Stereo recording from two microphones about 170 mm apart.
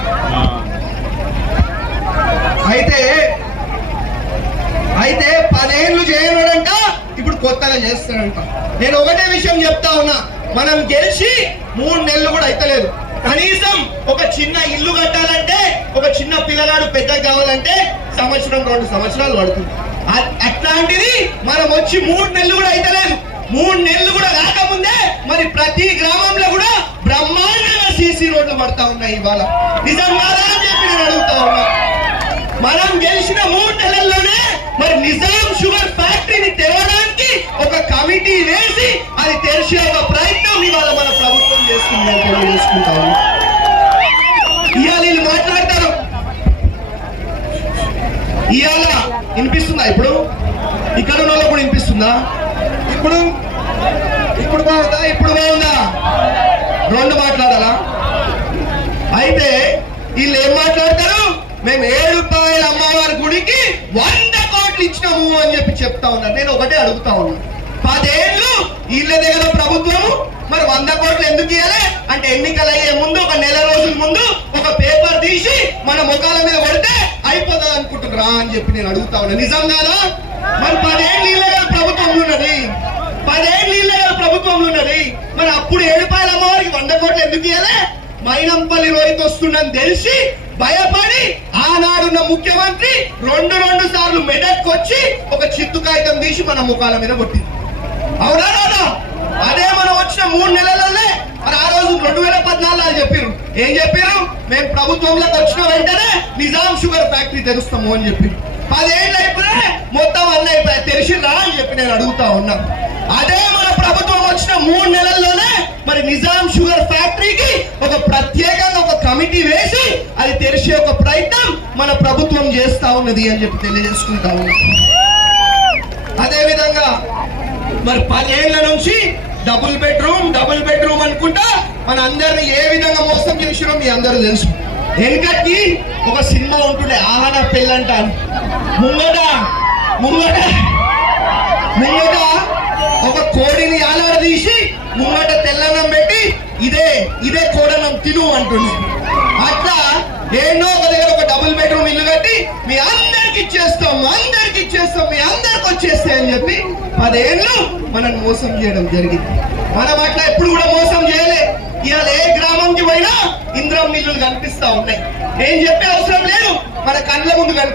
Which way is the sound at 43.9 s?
45° left (ahead or behind).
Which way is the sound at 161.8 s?
55° left (ahead or behind).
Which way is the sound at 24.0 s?
55° left (ahead or behind).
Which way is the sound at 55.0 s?
55° left (ahead or behind).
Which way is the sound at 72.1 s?
55° left (ahead or behind).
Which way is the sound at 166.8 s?
70° left (ahead or behind).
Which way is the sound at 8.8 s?
55° left (ahead or behind).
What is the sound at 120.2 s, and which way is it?
A man's voice, 55° left (ahead or behind).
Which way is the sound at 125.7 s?
60° left (ahead or behind).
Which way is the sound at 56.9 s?
55° left (ahead or behind).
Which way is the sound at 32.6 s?
55° left (ahead or behind).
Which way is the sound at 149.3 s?
60° left (ahead or behind).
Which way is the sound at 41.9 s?
50° left (ahead or behind).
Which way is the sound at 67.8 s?
60° left (ahead or behind).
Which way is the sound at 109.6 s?
60° left (ahead or behind).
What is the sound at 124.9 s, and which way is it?
Music, centre (ahead or behind).